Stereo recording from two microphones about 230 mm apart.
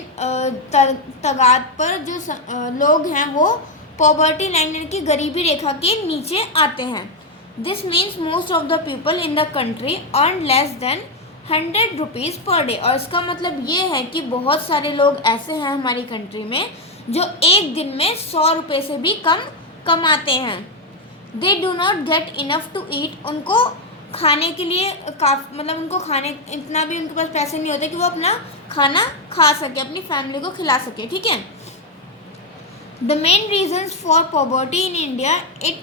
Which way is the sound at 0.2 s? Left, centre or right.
Left.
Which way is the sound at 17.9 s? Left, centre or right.
Left.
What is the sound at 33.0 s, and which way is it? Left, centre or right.
A woman's voice, left.